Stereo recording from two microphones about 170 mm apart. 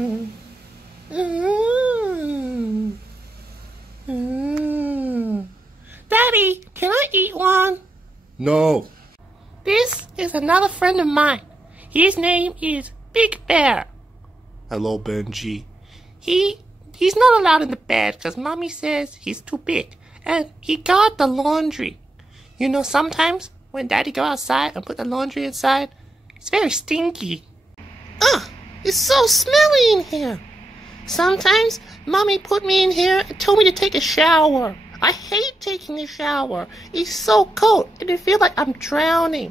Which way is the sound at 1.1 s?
5° right (ahead or behind).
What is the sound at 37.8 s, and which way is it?
Speech, 20° left (ahead or behind).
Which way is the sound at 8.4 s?
5° right (ahead or behind).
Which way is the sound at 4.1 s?
10° right (ahead or behind).